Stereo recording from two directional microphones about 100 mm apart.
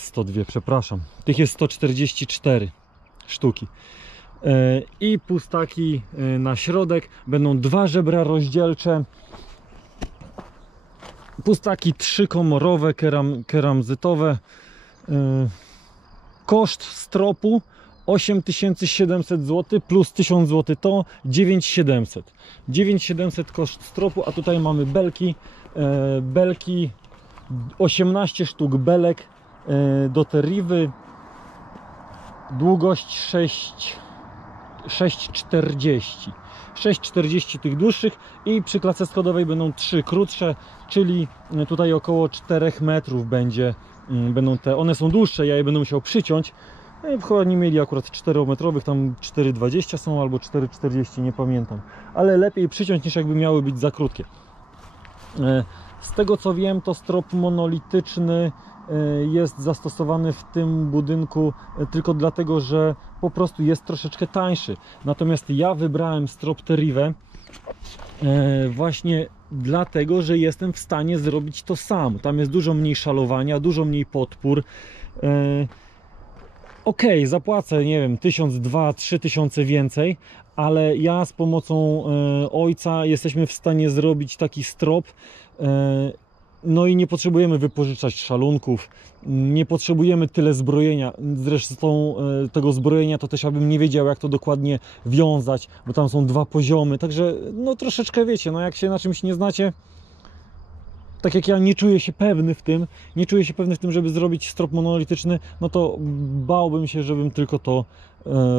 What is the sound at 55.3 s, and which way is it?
Speech, 10° right (ahead or behind).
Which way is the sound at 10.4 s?
5° left (ahead or behind).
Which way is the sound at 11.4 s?
25° left (ahead or behind).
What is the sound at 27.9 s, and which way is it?
Speech, 20° left (ahead or behind).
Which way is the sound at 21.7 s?
25° left (ahead or behind).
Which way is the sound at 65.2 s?
20° left (ahead or behind).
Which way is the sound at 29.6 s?
10° right (ahead or behind).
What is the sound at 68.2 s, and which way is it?
Speech, 25° left (ahead or behind).